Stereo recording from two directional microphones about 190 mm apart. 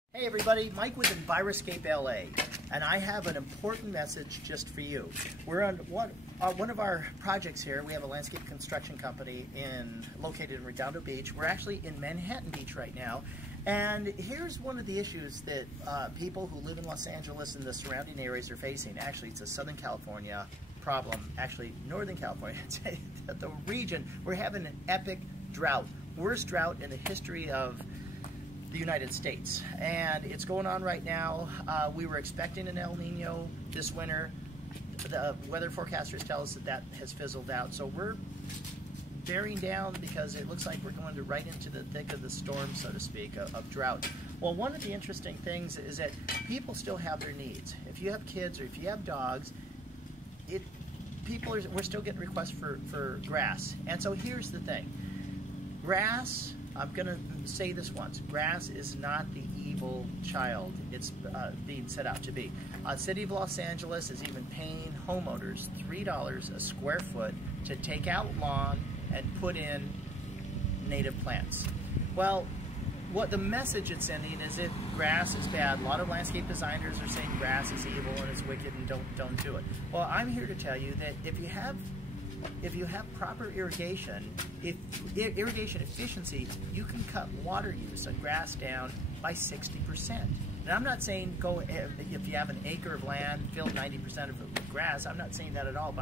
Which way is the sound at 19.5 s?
15° right (ahead or behind).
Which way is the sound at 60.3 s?
15° right (ahead or behind).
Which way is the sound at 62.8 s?
10° right (ahead or behind).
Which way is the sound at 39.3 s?
15° right (ahead or behind).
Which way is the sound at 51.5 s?
10° right (ahead or behind).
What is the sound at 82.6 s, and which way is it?
Speech, 10° right (ahead or behind).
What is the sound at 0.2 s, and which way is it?
Speech, 15° right (ahead or behind).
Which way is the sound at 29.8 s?
10° right (ahead or behind).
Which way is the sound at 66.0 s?
5° right (ahead or behind).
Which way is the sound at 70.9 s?
10° right (ahead or behind).